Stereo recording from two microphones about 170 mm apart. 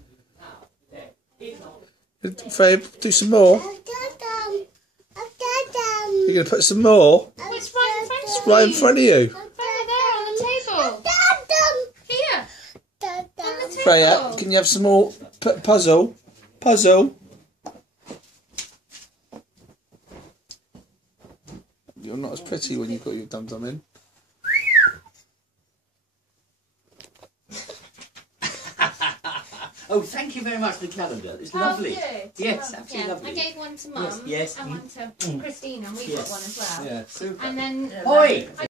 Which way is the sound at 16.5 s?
45° left (ahead or behind).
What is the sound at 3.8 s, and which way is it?
Child singing, 5° left (ahead or behind).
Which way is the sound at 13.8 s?
25° left (ahead or behind).